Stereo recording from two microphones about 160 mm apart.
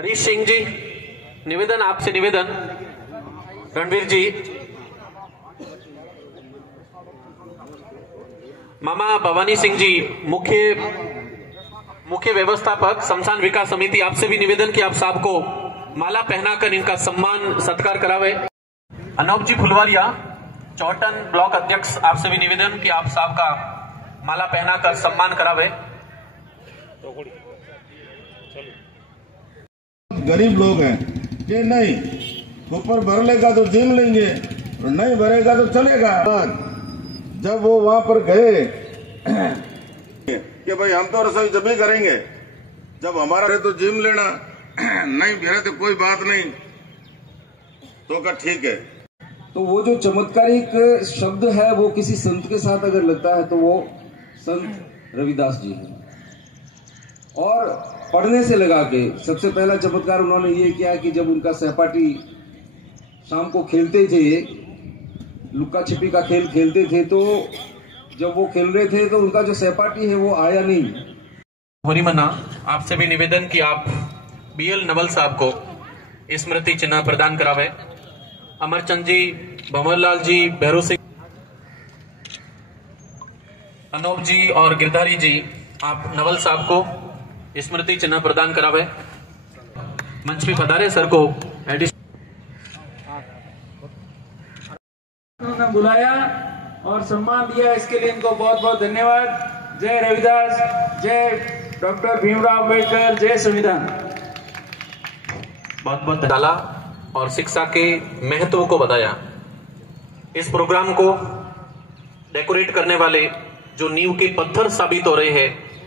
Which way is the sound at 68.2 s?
55° left (ahead or behind).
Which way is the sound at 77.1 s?
20° right (ahead or behind).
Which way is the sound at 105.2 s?
55° left (ahead or behind).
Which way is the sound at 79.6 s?
25° right (ahead or behind).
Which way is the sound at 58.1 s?
60° left (ahead or behind).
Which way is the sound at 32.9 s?
40° right (ahead or behind).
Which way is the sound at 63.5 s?
65° left (ahead or behind).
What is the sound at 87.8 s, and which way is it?
A man's voice, 20° right (ahead or behind).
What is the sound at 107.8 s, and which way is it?
A man's voice, 35° left (ahead or behind).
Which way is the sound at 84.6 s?
30° right (ahead or behind).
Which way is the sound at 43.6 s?
90° left.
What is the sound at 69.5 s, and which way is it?
Speech, 65° left (ahead or behind).